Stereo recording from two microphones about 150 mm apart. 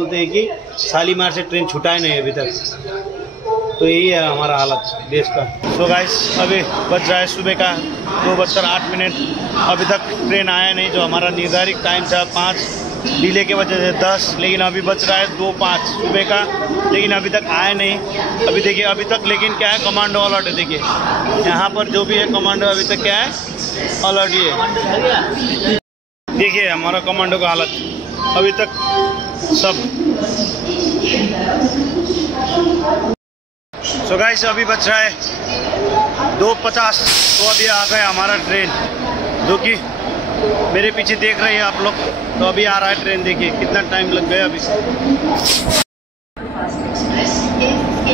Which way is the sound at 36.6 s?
10° left (ahead or behind).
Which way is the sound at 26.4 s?
Centre (ahead or behind).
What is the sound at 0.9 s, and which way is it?
A man's voice, 5° left (ahead or behind).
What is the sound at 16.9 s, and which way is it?
A man's voice, 5° left (ahead or behind).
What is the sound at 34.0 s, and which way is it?
Speech, 5° left (ahead or behind).